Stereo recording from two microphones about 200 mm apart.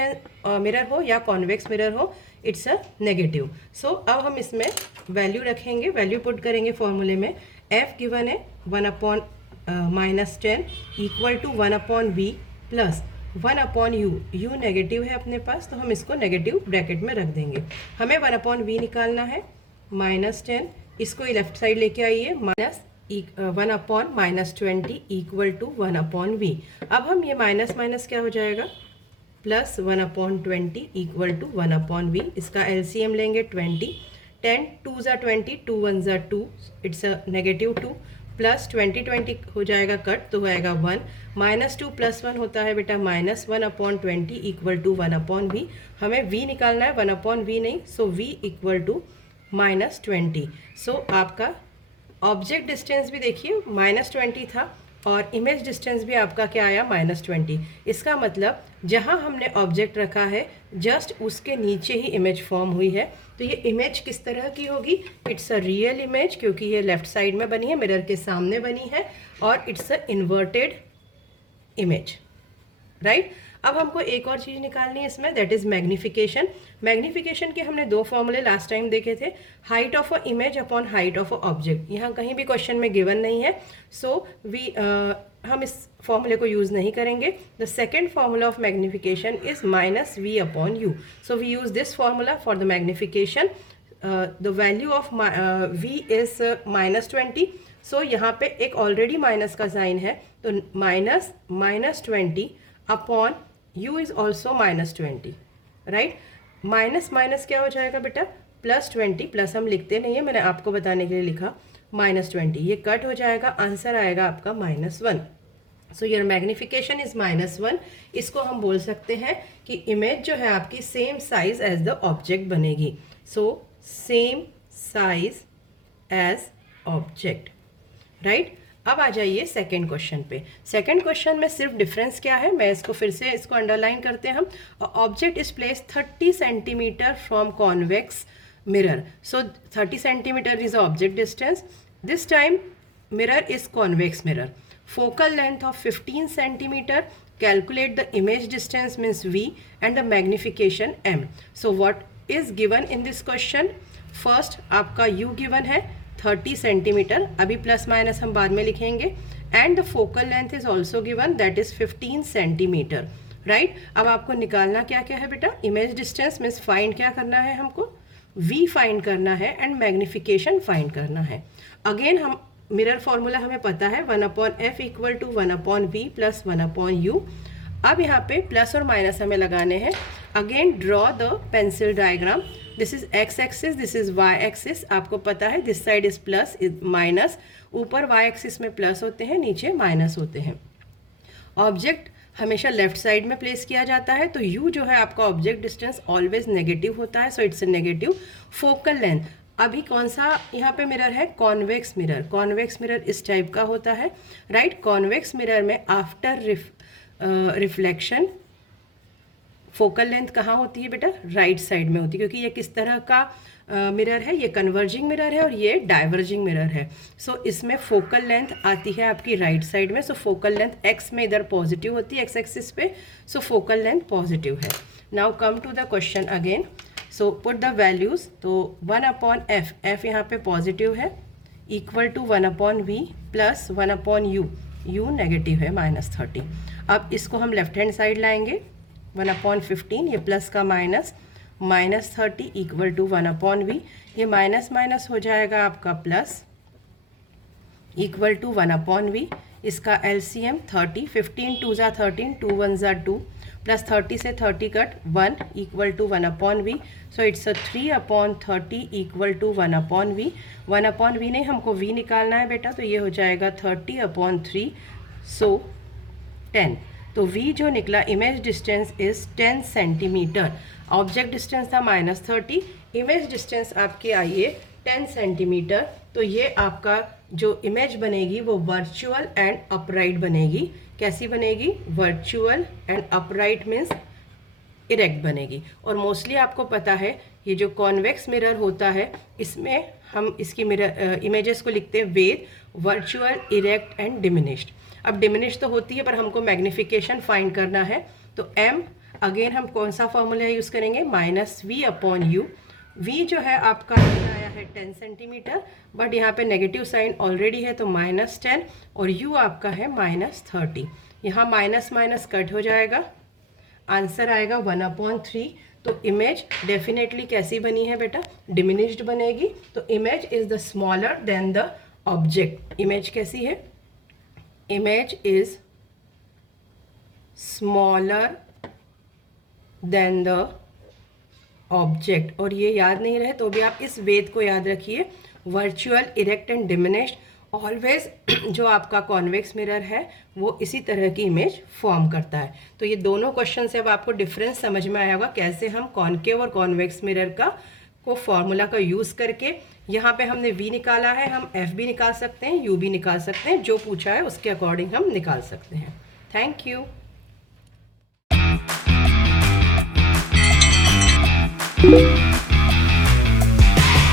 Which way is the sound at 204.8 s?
70° left (ahead or behind).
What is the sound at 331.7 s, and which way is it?
Speech, 60° left (ahead or behind).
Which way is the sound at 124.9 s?
60° left (ahead or behind).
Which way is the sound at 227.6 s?
70° left (ahead or behind).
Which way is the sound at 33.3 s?
60° left (ahead or behind).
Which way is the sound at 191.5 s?
70° left (ahead or behind).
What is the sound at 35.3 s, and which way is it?
Speech, 65° left (ahead or behind).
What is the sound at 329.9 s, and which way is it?
Speech, 60° left (ahead or behind).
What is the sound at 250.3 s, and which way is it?
A woman's voice, 65° left (ahead or behind).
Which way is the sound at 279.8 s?
55° left (ahead or behind).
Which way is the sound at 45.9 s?
60° left (ahead or behind).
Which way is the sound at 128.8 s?
65° left (ahead or behind).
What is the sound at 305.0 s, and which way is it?
A woman's voice, 65° left (ahead or behind).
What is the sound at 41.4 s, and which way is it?
Speech, 65° left (ahead or behind).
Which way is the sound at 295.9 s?
65° left (ahead or behind).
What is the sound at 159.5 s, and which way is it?
A woman's voice, 75° left (ahead or behind).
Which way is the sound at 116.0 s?
55° left (ahead or behind).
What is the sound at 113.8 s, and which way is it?
A woman's voice, 55° left (ahead or behind).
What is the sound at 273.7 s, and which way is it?
A woman's voice, 45° left (ahead or behind).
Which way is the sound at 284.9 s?
65° left (ahead or behind).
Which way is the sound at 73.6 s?
60° left (ahead or behind).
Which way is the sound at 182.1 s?
65° left (ahead or behind).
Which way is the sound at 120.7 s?
65° left (ahead or behind).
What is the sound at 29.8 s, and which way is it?
Speech, 65° left (ahead or behind).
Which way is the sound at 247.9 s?
70° left (ahead or behind).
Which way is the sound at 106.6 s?
55° left (ahead or behind).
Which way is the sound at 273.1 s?
65° left (ahead or behind).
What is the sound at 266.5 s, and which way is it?
A man's voice, 65° left (ahead or behind).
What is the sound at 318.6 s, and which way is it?
Speech, 70° left (ahead or behind).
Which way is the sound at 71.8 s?
65° left (ahead or behind).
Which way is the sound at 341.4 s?
60° left (ahead or behind).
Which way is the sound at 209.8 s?
65° left (ahead or behind).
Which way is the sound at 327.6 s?
60° left (ahead or behind).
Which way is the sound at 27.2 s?
60° left (ahead or behind).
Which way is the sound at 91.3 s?
60° left (ahead or behind).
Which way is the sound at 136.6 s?
70° left (ahead or behind).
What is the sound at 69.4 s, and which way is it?
Speech, 60° left (ahead or behind).